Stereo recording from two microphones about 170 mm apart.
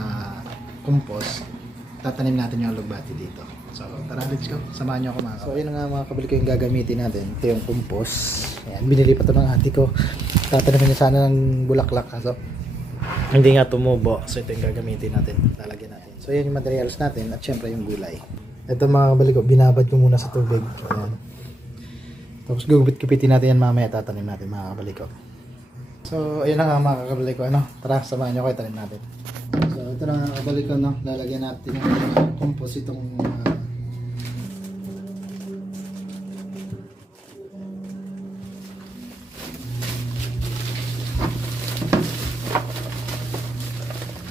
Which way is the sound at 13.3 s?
5° left (ahead or behind).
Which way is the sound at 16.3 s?
5° left (ahead or behind).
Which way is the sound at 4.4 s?
5° left (ahead or behind).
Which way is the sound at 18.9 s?
15° left (ahead or behind).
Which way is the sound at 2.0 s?
5° left (ahead or behind).